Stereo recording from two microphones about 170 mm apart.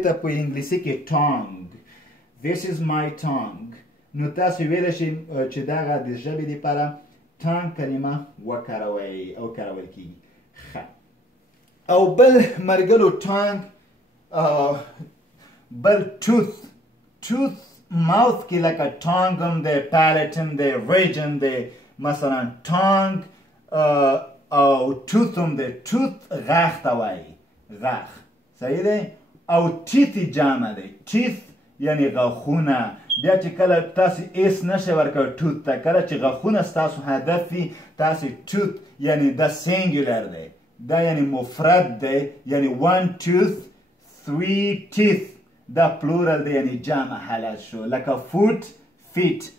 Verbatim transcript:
ته په انګلیسي کې tongue this is my tongue نو تاسو ویلی شئ چې دغه د ژبې دپاره tongue کلمه وکاروئ او کارول کیږي ښه او بل مرګلو tongue بل tooth tooth mouth کې لکه tongue هم دی palate هم دی ridge هم دی مثلا tongue او tooth هم دی tooth غاښ ته وایي غاښ صحیح دی او teeth جامع دی teeth یعنی غاښونه بیا چې کله تاسو ایس نشئ ورکوی ټوت ته کله چې غاښونه ستاسو هدف وي تاسو ټوت یعنی دا سینګولر دی دا یعنی مفرد دی یعنی one tooth three teeth دا پلورل دی یعنی جمع حالت شو لکه فوت فیت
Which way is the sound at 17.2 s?
20° left (ahead or behind).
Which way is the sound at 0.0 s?
55° left (ahead or behind).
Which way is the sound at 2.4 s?
55° left (ahead or behind).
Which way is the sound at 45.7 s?
15° left (ahead or behind).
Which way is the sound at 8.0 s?
55° left (ahead or behind).